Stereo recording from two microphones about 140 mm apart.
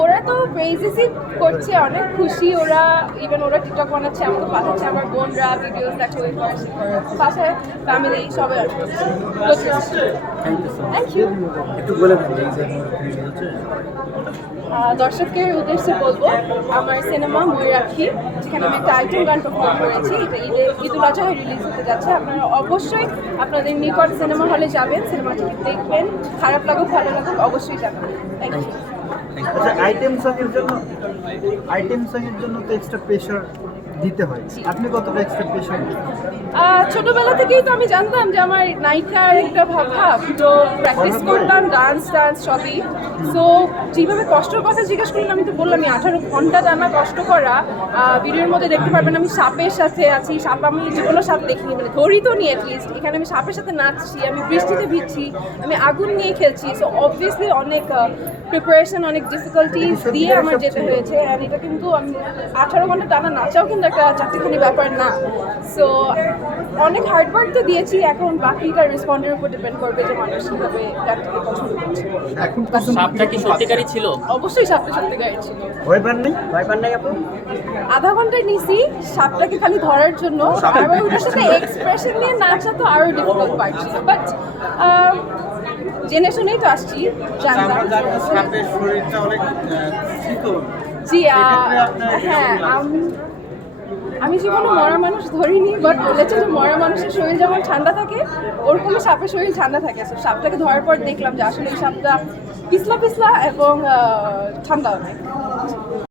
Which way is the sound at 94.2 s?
35° right (ahead or behind).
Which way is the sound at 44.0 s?
35° right (ahead or behind).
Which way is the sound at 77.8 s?
40° right (ahead or behind).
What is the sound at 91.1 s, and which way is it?
A woman's voice, 45° right (ahead or behind).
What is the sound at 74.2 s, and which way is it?
Speech, 45° right (ahead or behind).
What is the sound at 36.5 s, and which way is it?
A woman's voice, 35° right (ahead or behind).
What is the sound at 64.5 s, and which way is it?
A woman's voice, 35° right (ahead or behind).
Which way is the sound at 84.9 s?
35° right (ahead or behind).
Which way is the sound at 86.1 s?
40° right (ahead or behind).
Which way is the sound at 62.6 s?
45° right (ahead or behind).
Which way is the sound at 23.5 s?
40° right (ahead or behind).